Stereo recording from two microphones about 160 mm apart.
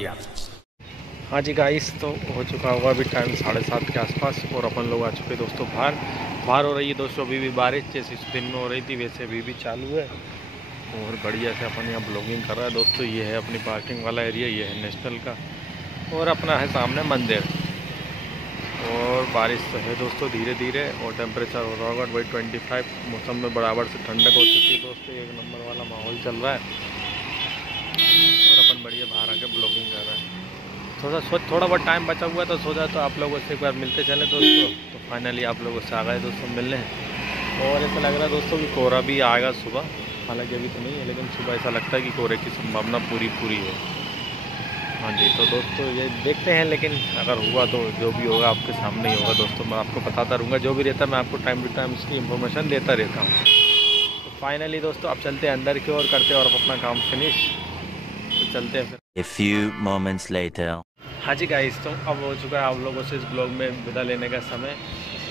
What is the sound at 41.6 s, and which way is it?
Speech, 10° left (ahead or behind).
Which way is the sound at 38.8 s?
5° left (ahead or behind).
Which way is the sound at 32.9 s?
10° right (ahead or behind).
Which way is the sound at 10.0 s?
15° right (ahead or behind).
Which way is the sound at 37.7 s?
25° left (ahead or behind).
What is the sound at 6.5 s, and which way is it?
Speech, centre (ahead or behind).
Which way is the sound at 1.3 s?
5° right (ahead or behind).